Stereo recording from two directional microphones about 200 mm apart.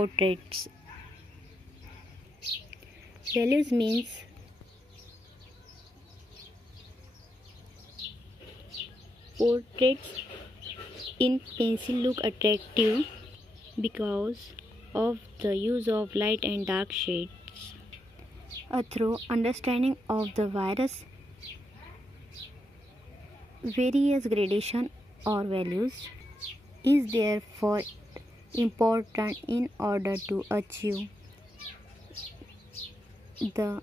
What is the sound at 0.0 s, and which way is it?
Speech, 25° right (ahead or behind).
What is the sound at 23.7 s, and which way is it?
A woman's voice, 35° right (ahead or behind).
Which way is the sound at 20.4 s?
30° right (ahead or behind).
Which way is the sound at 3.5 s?
65° right (ahead or behind).